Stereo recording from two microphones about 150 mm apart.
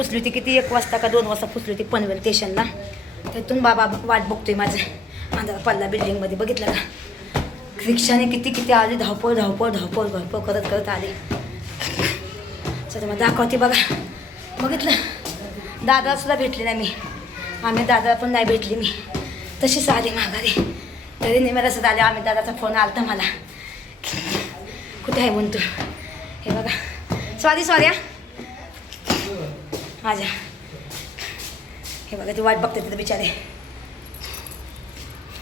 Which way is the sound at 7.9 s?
Centre (ahead or behind).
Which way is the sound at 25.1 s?
5° right (ahead or behind).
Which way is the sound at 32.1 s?
5° left (ahead or behind).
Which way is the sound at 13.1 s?
Centre (ahead or behind).